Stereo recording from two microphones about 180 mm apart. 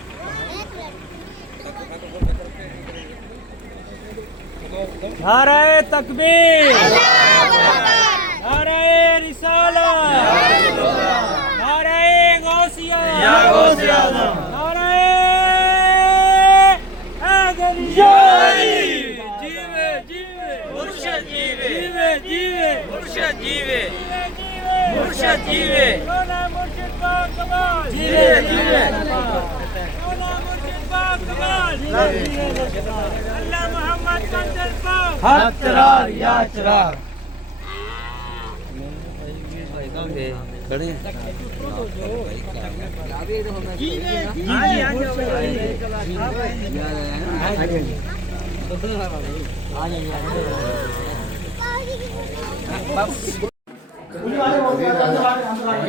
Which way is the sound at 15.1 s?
20° left (ahead or behind).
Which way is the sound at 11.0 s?
70° right (ahead or behind).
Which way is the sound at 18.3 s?
20° right (ahead or behind).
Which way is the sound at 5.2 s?
20° left (ahead or behind).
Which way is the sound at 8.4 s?
30° left (ahead or behind).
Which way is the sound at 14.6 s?
25° left (ahead or behind).